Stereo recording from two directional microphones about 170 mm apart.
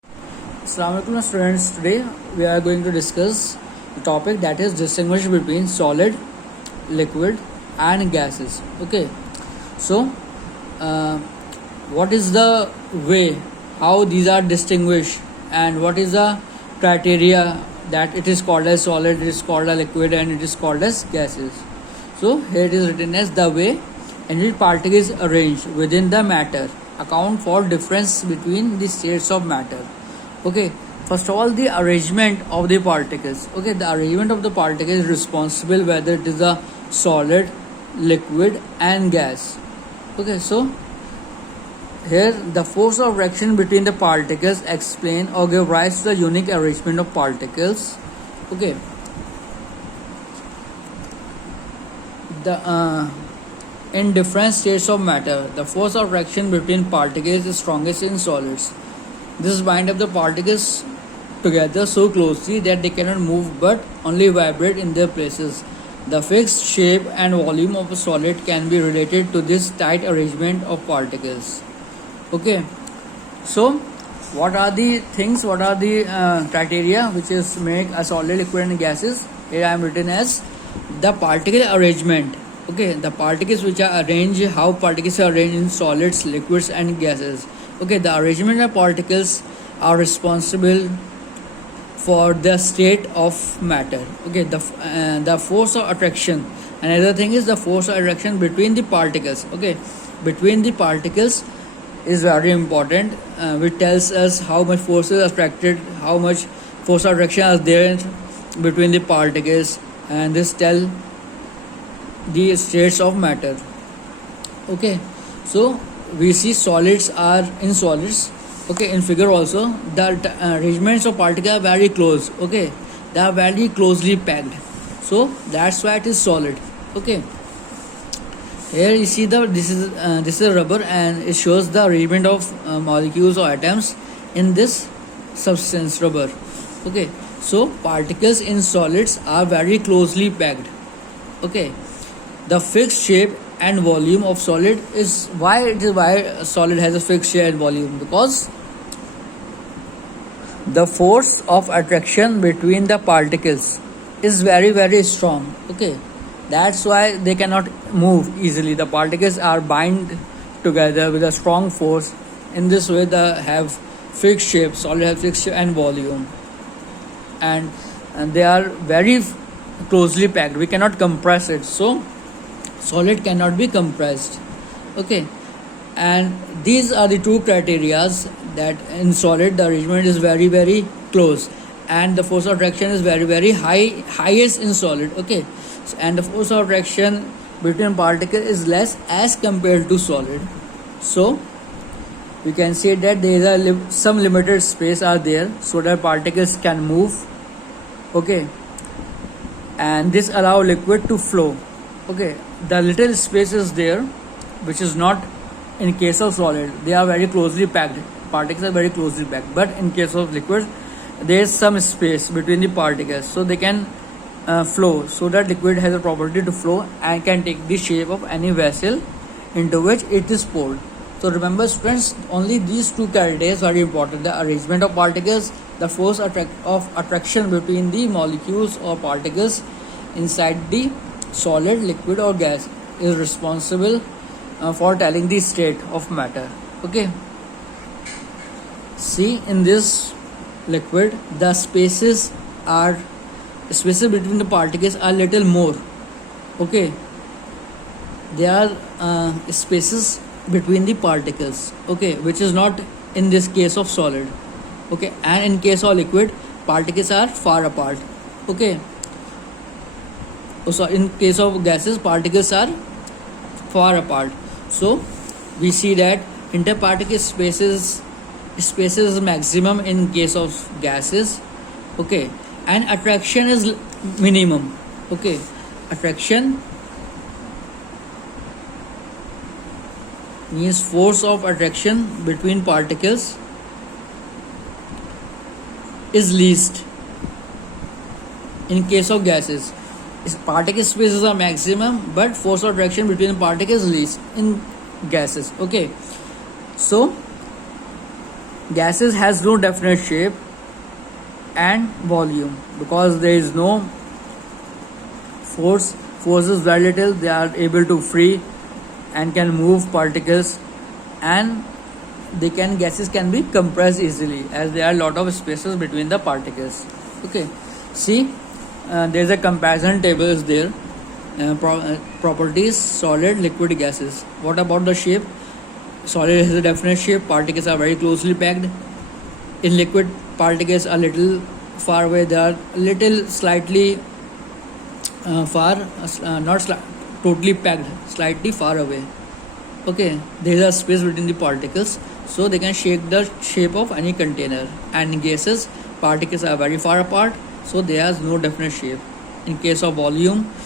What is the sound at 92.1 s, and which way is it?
Speech, 40° left (ahead or behind).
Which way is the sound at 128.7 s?
40° left (ahead or behind).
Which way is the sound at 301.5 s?
10° left (ahead or behind).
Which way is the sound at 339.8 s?
40° left (ahead or behind).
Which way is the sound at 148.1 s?
20° left (ahead or behind).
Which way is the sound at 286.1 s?
35° left (ahead or behind).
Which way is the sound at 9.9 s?
25° left (ahead or behind).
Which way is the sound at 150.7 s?
15° left (ahead or behind).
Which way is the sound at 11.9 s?
30° left (ahead or behind).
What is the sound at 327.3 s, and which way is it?
Speech, 40° left (ahead or behind).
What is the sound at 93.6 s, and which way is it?
Speech, 45° left (ahead or behind).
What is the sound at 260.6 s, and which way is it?
Speech, 35° left (ahead or behind).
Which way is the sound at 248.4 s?
30° left (ahead or behind).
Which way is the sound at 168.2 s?
10° left (ahead or behind).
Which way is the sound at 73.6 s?
5° left (ahead or behind).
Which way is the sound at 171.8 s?
30° left (ahead or behind).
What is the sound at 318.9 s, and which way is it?
Speech, 10° left (ahead or behind).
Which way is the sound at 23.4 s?
25° left (ahead or behind).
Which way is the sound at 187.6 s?
20° left (ahead or behind).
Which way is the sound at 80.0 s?
20° left (ahead or behind).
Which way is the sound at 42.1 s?
20° left (ahead or behind).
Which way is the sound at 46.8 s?
20° left (ahead or behind).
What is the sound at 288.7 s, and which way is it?
Speech, 35° left (ahead or behind).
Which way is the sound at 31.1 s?
15° left (ahead or behind).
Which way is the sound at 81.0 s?
35° left (ahead or behind).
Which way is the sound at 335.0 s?
40° left (ahead or behind).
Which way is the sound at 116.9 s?
35° left (ahead or behind).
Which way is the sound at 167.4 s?
30° left (ahead or behind).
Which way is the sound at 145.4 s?
15° left (ahead or behind).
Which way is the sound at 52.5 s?
20° left (ahead or behind).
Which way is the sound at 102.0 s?
15° left (ahead or behind).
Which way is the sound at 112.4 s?
40° left (ahead or behind).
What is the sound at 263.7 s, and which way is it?
Speech, 35° left (ahead or behind).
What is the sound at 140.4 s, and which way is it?
A man's voice, 40° left (ahead or behind).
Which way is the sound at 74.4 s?
15° left (ahead or behind).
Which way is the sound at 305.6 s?
15° left (ahead or behind).